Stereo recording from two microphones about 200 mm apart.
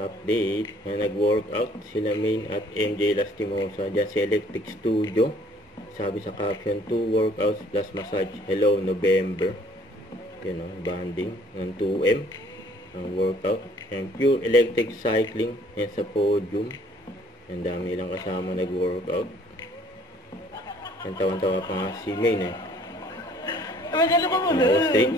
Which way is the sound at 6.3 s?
25° left (ahead or behind).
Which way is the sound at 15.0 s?
20° left (ahead or behind).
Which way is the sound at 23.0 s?
20° left (ahead or behind).